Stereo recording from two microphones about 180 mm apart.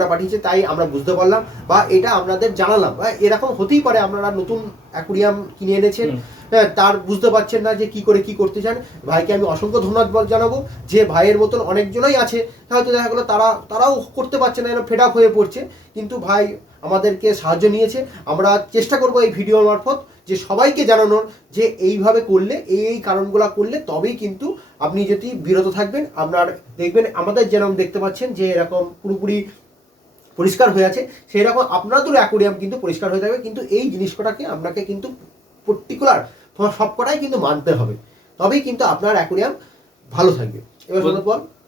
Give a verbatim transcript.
পাঠিয়েছে, তাই আমরা বুঝতে পারলাম বা এটা আপনাদের জানালাম। এরকম হতেই পারে আপনারা নতুন অ্যাকুরিয়াম কিনে এনেছেন, হ্যাঁ, তার বুঝতে পারছেন না যে কি করে কি করতে চান। ভাইকে আমি অসংখ্য ধন্যবাদ জানাবো, যে ভাইয়ের মতন অনেকজনই আছে হয়তো দেখা গেলো তারা তারাও করতে পারছে না, যেন ফেড আপ হয়ে পড়ছে, কিন্তু ভাই আমাদেরকে সাহায্য নিয়েছে। আমরা চেষ্টা করবো এই ভিডিও মারফত যে সবাইকে জানানোর যে এইভাবে করলে, এই এই কারণগুলো করলে তবেই কিন্তু আপনি যদি বিরত থাকবেন, আপনার দেখবেন আমাদের যেরকম দেখতে পাচ্ছেন যে এরকম পুরোপুরি পরিষ্কার হয়ে আছে, সেই রকম আপনাদেরও অ্যাকোয়ারিয়াম কিন্তু পরিষ্কার হয়ে যাবে। কিন্তু এই জিনিসটাকে আপনাকে কিন্তু পার্টিকুলার সবকটাই কিন্তু মানতে হবে, তবেই কিন্তু আপনার অ্যাকোয়ারিয়াম ভালো থাকবে। এবার বল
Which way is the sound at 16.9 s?
15° right (ahead or behind).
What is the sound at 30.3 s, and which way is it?
Speech, 15° right (ahead or behind).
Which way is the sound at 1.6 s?
20° right (ahead or behind).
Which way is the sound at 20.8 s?
20° right (ahead or behind).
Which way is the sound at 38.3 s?
20° right (ahead or behind).